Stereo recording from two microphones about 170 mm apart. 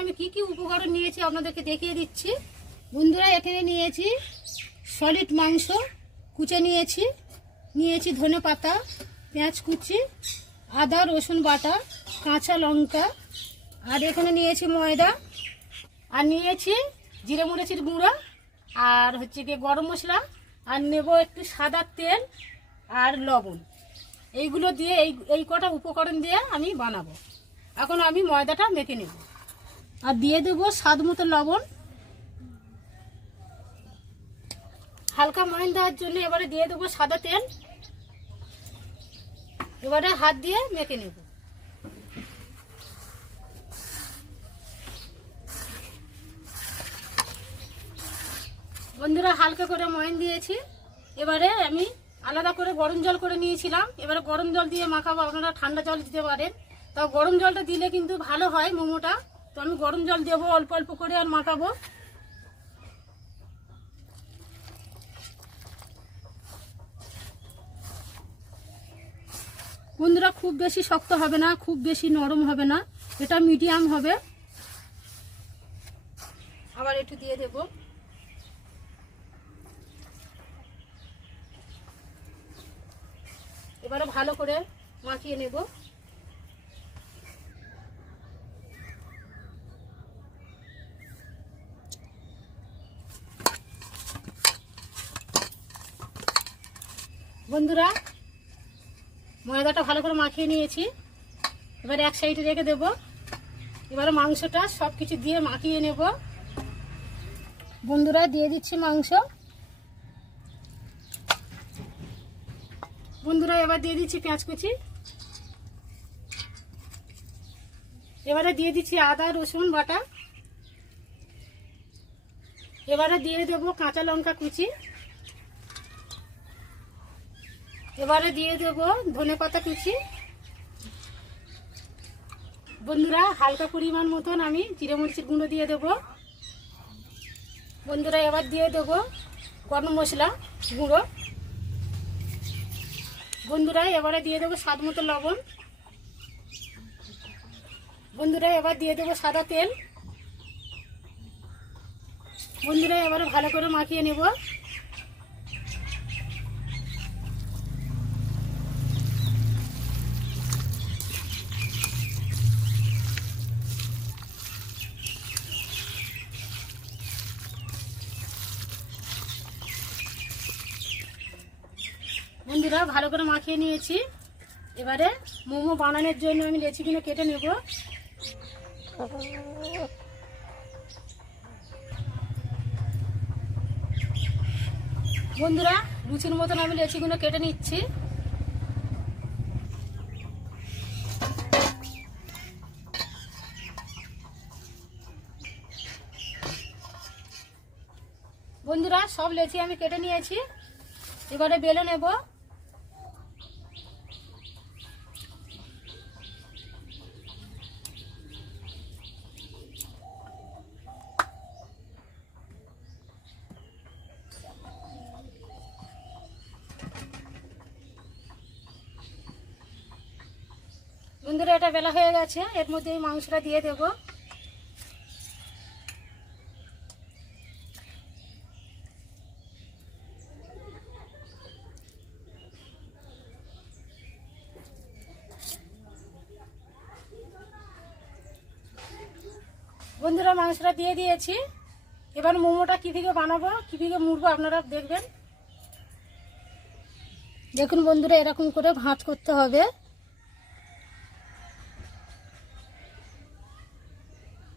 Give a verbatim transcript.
আমি কি কি উপকরণ নিয়েছি আপনাদেরকে দেখিয়ে দিচ্ছি বন্ধুরা। এখানে নিয়েছি সলিড মাংস কুচে নিয়েছি, নিয়েছি ধনে পাতা, পেঁয়াজ কুচি, আদা রসুন বাটা, কাঁচা লঙ্কা, আর এখানে নিয়েছি ময়দা, আর নিয়েছি জিরে মরিচের গুঁড়া, আর হচ্ছে গিয়ে গরম মশলা, আর নেব একটু সাদা তেল আর লবণ। এইগুলো দিয়ে এই এই কটা উপকরণ দিয়ে আমি বানাবো। এখন আমি ময়দাটা মেখে নেব আর দিয়ে দেবো স্বাদ মতো লবণ। হালকা ময়ন দেওয়ার জন্য এবারে দিয়ে দেবো সাদা তেল। এবারে হাত দিয়ে মেখে নেব। বন্ধুরা হালকা করে ময়ন দিয়েছি। এবারে আমি আলাদা করে গরম জল করে নিয়েছিলাম। এবারে গরম জল দিয়ে মাখাবো, আপনারা ঠান্ডা জল দিতে পারেন। তাও গরম জলটা দিলে কিন্তু ভালো হয় মোমোটা। তো আমি গরম জল দেবো অল্প অল্প করে আর মাখাবো। বন্ধুরা খুব বেশি শক্ত হবে না, খুব বেশি নরম হবে না, এটা মিডিয়াম হবে। আবার একটু দিয়ে দেব। এবারে ভালো করে মাখিয়ে নেব। বন্ধুরা ময়দাটা ভালো করে মাখিয়ে নিয়েছি। এবারে এক সাইডে রেখে দেব। এবারে মাংসটা সব কিছু দিয়ে মাখিয়ে নেব। বন্ধুরা দিয়ে দিচ্ছি মাংস। বন্ধুরা এবার দিয়ে দিচ্ছি পেঁয়াজ কুচি। এবারে দিয়ে দিচ্ছি আদা রসুন বাটা। এবারে দিয়ে দেব কাঁচা লঙ্কা কুচি। এবারে দিয়ে দেব ধনে পাতা কুচি। বন্ধুরা হালকা পরিমাণ মতন আমি জিরে মরিচের গুঁড়ো দিয়ে দেব। বন্ধুরা এবার দিয়ে দেব গরম মশলা গুঁড়ো। বন্ধুরা এবারে দিয়ে দেবো স্বাদ মতো লবণ। বন্ধুরা এবার দিয়ে দেবো সাদা তেল। বন্ধুরা এবারে ভালো করে মাখিয়ে নেব। বন্ধুরা ভালো করে মাখিয়ে নিয়েছি। এবারে মোমো বানানোর জন্য আমি লেচিগুলো কেটে নেব। বন্ধুরা লুচির মতন আমি লেচিগুলো কেটে নিচ্ছি। বন্ধুরা সব লেচি আমি কেটে নিয়েছি। এবারে বেলে নেব। বন্ধুরা এটা বেলা হয়ে গেছে। এর মধ্যে এই মাংসটা দিয়ে দেব। বন্ধুরা মাংসটা দিয়ে দিয়েছি। এবার মোমোটা কীভাবে বানাবো, কীভাবে মুড়বো আপনারা দেখবেন। দেখুন বন্ধুরা এরকম করে ভাঁজ করতে হবে।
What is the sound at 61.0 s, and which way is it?
Speech, 15° left (ahead or behind).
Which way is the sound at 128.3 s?
40° left (ahead or behind).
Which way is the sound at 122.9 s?
5° left (ahead or behind).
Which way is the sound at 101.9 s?
5° left (ahead or behind).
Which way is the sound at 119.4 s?
15° left (ahead or behind).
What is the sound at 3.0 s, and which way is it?
Speech, 40° left (ahead or behind).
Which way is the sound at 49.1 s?
10° left (ahead or behind).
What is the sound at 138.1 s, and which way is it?
Speech, 5° left (ahead or behind).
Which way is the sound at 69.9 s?
10° left (ahead or behind).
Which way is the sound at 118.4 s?
45° left (ahead or behind).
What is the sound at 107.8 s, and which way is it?
Speech, 15° left (ahead or behind).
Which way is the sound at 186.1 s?
10° left (ahead or behind).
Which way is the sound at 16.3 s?
35° left (ahead or behind).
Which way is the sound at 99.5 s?
5° left (ahead or behind).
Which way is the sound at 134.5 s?
5° left (ahead or behind).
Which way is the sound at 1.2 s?
5° left (ahead or behind).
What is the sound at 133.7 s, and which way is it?
Speech, 40° left (ahead or behind).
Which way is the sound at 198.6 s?
5° left (ahead or behind).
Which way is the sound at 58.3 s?
10° left (ahead or behind).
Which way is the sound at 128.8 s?
15° left (ahead or behind).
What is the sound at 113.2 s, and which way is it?
A woman's voice, 20° left (ahead or behind).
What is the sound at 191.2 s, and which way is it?
Music, 30° left (ahead or behind).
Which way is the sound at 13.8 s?
55° left (ahead or behind).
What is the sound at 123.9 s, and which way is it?
Speech, 20° left (ahead or behind).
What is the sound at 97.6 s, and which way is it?
A woman's voice, 10° left (ahead or behind).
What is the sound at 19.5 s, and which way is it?
Speech, 35° left (ahead or behind).